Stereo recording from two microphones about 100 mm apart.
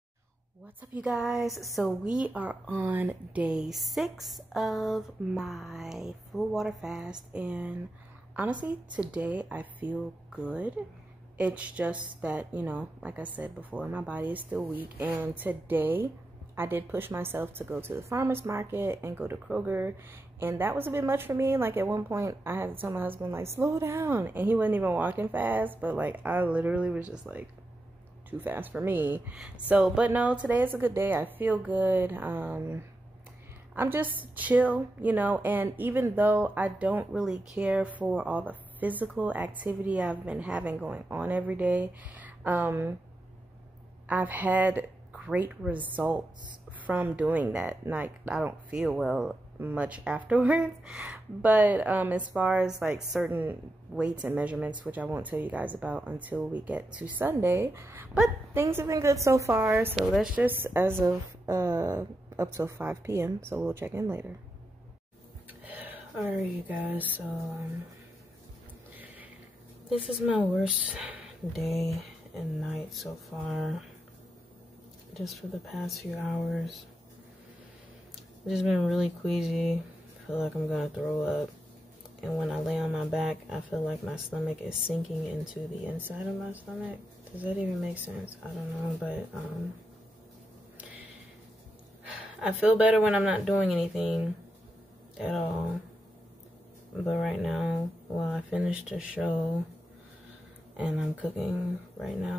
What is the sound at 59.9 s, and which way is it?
Speech, 5° right (ahead or behind).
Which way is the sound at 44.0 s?
15° right (ahead or behind).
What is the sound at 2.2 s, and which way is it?
A woman's voice, 15° right (ahead or behind).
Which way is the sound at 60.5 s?
20° right (ahead or behind).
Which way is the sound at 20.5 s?
20° right (ahead or behind).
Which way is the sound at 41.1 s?
15° right (ahead or behind).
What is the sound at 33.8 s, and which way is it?
A woman's voice, 20° right (ahead or behind).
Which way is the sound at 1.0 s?
Centre (ahead or behind).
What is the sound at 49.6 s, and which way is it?
Speech, 15° right (ahead or behind).